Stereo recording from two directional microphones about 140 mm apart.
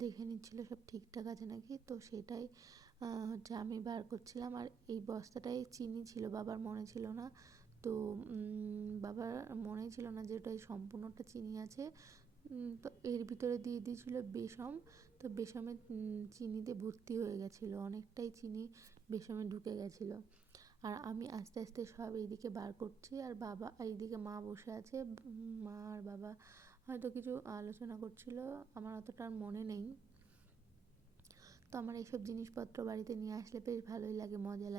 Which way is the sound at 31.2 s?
20° right (ahead or behind).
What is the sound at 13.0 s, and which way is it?
A woman's voice, 25° right (ahead or behind).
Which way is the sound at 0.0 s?
25° right (ahead or behind).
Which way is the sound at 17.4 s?
20° right (ahead or behind).